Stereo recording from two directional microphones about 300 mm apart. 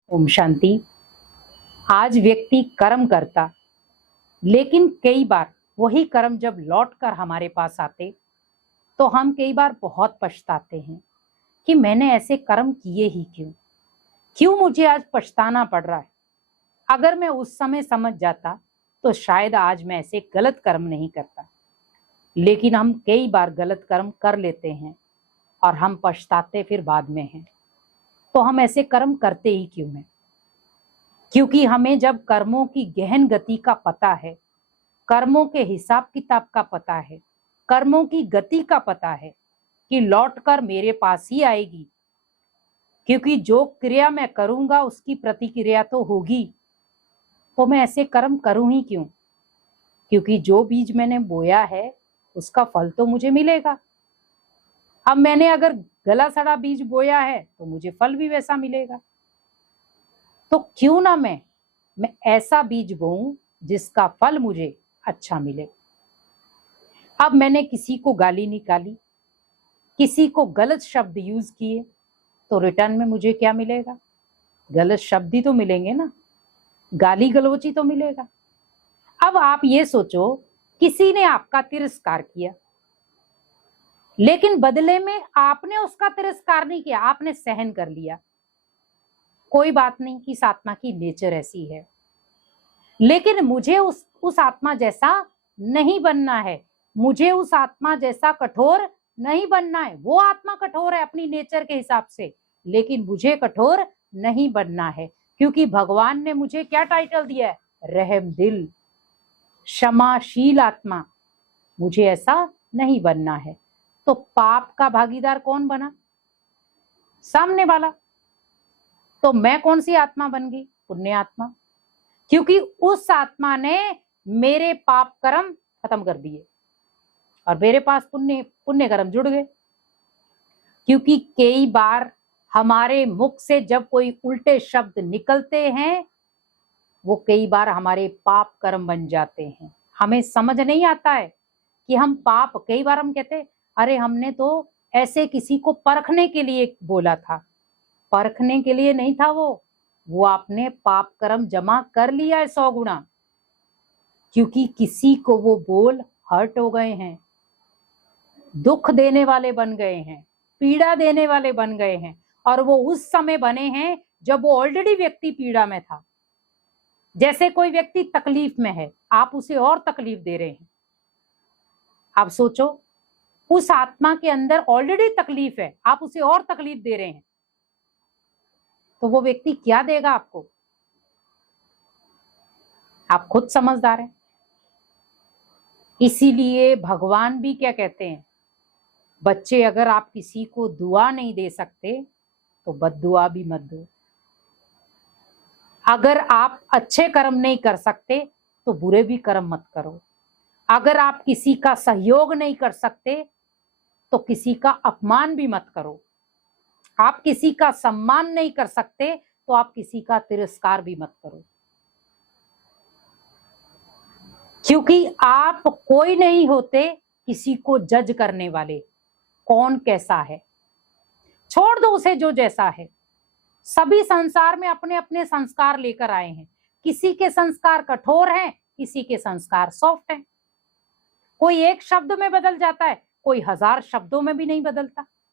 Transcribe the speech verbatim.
ओम शांति। आज व्यक्ति कर्म करता, लेकिन कई बार वही कर्म जब लौट कर हमारे पास आते तो हम कई बार बहुत पछताते हैं कि मैंने ऐसे कर्म किए ही क्यों क्यों मुझे आज पछताना पड़ रहा है। अगर मैं उस समय समझ जाता तो शायद आज मैं ऐसे गलत कर्म नहीं करता। लेकिन हम कई बार गलत कर्म कर लेते हैं और हम पछताते फिर बाद में हैं। तो हम ऐसे कर्म करते ही क्यों हैं? क्योंकि हमें जब कर्मों की गहन गति का पता है, कर्मों के हिसाब किताब का पता है, कर्मों की गति का पता है कि लौटकर मेरे पास ही आएगी। क्योंकि जो क्रिया मैं करूंगा उसकी प्रतिक्रिया तो होगी, तो मैं ऐसे कर्म करूं ही क्यों? क्योंकि जो बीज मैंने बोया है उसका फल तो मुझे मिलेगा। अब मैंने अगर गला सड़ा बीज बोया है तो मुझे फल भी वैसा मिलेगा। तो क्यों ना मैं मैं ऐसा बीज बोऊं जिसका फल मुझे अच्छा मिले। अब मैंने किसी को गाली निकाली, किसी को गलत शब्द यूज किए, तो रिटर्न में मुझे क्या मिलेगा? गलत शब्द ही तो मिलेंगे ना, गाली गलौची तो मिलेगा। अब आप ये सोचो, किसी ने आपका तिरस्कार किया, लेकिन बदले में आपने उसका तिरस्कार नहीं किया, आपने सहन कर लिया। कोई बात नहीं कि इस आत्मा की नेचर ऐसी है, लेकिन मुझे उस उस आत्मा जैसा नहीं बनना है, मुझे उस आत्मा जैसा कठोर नहीं बनना है। वो आत्मा कठोर है अपनी नेचर के हिसाब से, लेकिन मुझे कठोर नहीं बनना है। क्योंकि भगवान ने मुझे क्या टाइटल दिया है? रहम दिल, क्षमाशील आत्मा। मुझे ऐसा नहीं बनना है। तो पाप का भागीदार कौन बना? सामने वाला। तो मैं कौन सी आत्मा बन गई? पुण्य आत्मा। क्योंकि उस आत्मा ने मेरे पाप कर्म खत्म कर दिए और मेरे पास पुण्य पुण्य कर्म जुड़ गए। क्योंकि कई बार हमारे मुख से जब कोई उल्टे शब्द निकलते हैं, वो कई बार हमारे पाप कर्म बन जाते हैं। हमें समझ नहीं आता है कि हम पाप, कई बार हम कहते हैं अरे हमने तो ऐसे किसी को परखने के लिए बोला था। परखने के लिए नहीं था वो वो आपने पाप कर्म जमा कर लिया है सौ गुना। क्योंकि किसी को वो बोल हर्ट हो गए हैं, दुख देने वाले बन गए हैं, पीड़ा देने वाले बन गए हैं, और वो उस समय बने हैं जब वो ऑलरेडी व्यक्ति पीड़ा में था। जैसे कोई व्यक्ति तकलीफ में है, आप उसे और तकलीफ दे रहे हैं। आप सोचो, उस आत्मा के अंदर ऑलरेडी तकलीफ है, आप उसे और तकलीफ दे रहे हैं, तो वो व्यक्ति क्या देगा आपको? आप खुद समझदार हैं। इसीलिए भगवान भी क्या कहते हैं, बच्चे अगर आप किसी को दुआ नहीं दे सकते तो बद्दुआ भी मत दो। अगर आप अच्छे कर्म नहीं कर सकते तो बुरे भी कर्म मत करो। अगर आप किसी का सहयोग नहीं कर सकते तो किसी का अपमान भी मत करो। आप किसी का सम्मान नहीं कर सकते तो आप किसी का तिरस्कार भी मत करो। क्योंकि आप कोई नहीं होते किसी को जज करने वाले। कौन कैसा है छोड़ दो उसे, जो जैसा है। सभी संसार में अपने अपने संस्कार लेकर आए हैं। किसी के संस्कार कठोर हैं, किसी के संस्कार सॉफ्ट हैं। कोई एक शब्द में बदल जाता है, कोई हजार शब्दों में भी नहीं बदलता।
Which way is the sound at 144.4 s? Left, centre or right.
Centre.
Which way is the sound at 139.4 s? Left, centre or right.
Right.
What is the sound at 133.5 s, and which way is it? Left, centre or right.
Speech, centre.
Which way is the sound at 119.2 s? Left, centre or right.
Centre.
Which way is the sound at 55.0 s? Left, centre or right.
Centre.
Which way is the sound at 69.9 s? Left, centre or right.
Centre.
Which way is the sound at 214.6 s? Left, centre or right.
Centre.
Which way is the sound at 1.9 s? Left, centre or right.
Centre.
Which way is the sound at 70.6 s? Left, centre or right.
Centre.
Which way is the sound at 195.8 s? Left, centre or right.
Centre.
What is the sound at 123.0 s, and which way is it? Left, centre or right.
Speech, centre.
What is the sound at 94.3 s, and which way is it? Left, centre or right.
A woman's voice, centre.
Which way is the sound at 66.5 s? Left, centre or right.
Centre.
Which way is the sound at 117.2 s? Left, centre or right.
Centre.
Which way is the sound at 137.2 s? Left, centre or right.
Centre.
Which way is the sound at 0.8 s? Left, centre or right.
Centre.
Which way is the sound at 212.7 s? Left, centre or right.
Centre.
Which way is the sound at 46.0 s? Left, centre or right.
Centre.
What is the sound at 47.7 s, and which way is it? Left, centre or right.
Speech, centre.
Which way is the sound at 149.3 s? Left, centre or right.
Right.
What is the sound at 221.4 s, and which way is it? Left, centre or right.
A woman's voice, centre.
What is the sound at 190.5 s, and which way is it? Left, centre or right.
Speech, centre.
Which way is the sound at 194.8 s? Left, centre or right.
Centre.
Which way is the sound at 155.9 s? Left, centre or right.
Centre.